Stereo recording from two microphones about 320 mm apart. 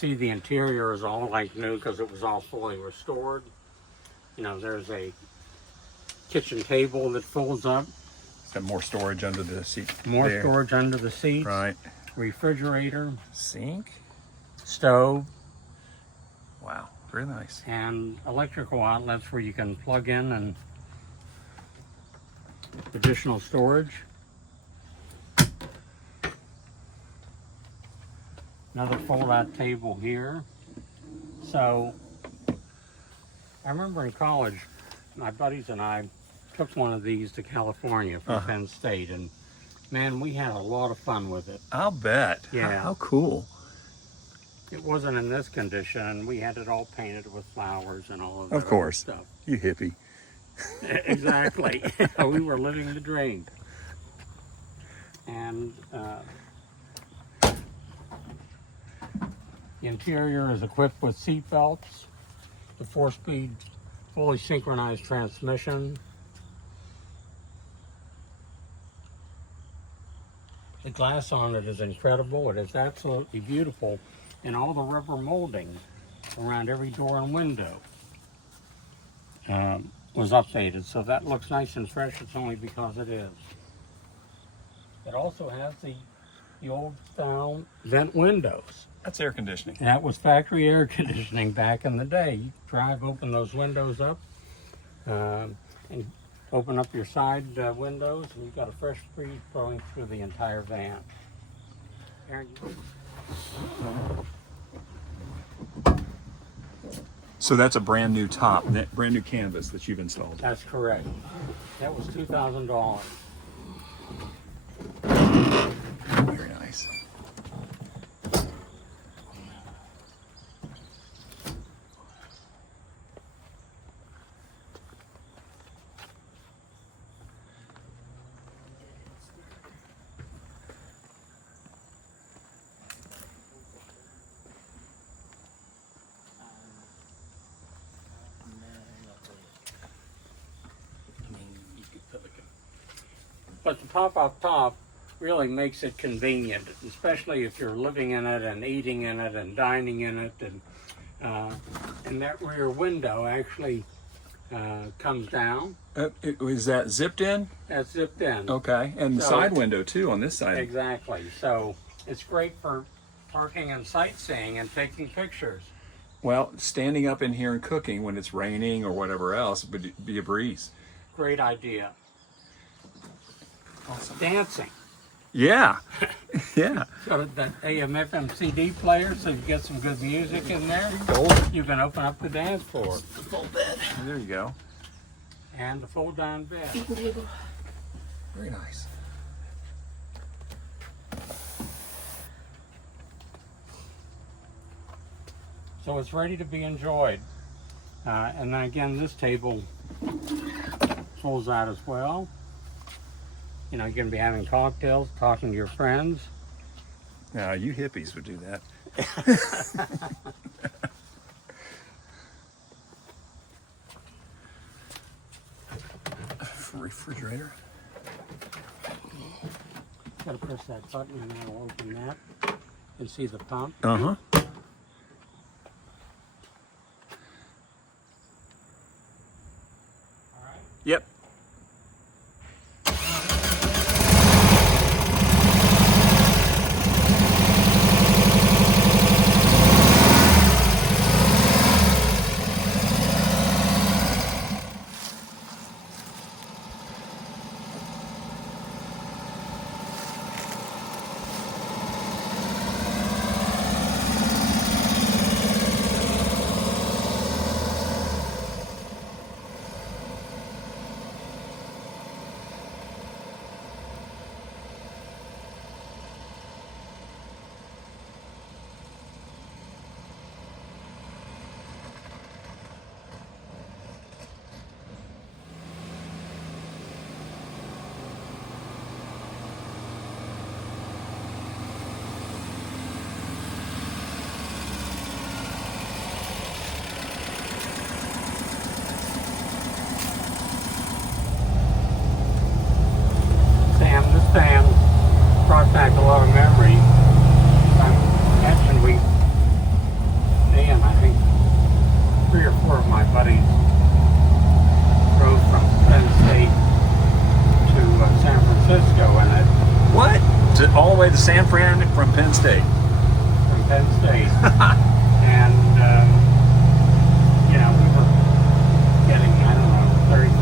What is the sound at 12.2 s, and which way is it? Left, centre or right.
Speech, right.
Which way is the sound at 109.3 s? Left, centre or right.
Right.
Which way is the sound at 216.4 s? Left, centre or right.
Centre.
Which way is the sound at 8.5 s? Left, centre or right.
Centre.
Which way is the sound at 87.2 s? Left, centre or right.
Left.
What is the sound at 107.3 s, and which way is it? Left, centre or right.
Speech, centre.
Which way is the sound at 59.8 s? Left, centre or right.
Left.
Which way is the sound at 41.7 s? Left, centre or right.
Centre.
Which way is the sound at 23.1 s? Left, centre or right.
Right.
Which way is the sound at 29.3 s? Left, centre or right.
Right.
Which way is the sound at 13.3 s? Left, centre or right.
Centre.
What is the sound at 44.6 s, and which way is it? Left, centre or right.
Speech, right.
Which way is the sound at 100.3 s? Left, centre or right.
Left.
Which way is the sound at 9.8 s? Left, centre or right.
Right.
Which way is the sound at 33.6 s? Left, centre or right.
Right.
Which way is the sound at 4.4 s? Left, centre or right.
Centre.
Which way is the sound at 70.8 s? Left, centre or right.
Left.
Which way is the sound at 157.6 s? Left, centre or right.
Right.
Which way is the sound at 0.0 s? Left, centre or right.
Right.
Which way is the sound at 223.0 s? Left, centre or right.
Centre.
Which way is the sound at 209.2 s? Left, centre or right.
Centre.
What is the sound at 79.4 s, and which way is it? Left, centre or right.
Speech, left.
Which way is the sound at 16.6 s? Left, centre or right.
Centre.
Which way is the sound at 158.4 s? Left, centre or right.
Centre.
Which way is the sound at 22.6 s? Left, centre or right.
Right.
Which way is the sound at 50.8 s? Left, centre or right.
Right.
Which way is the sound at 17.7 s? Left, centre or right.
Right.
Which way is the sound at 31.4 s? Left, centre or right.
Right.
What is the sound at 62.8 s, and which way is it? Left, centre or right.
Speech, centre.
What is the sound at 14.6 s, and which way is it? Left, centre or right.
Speech, centre.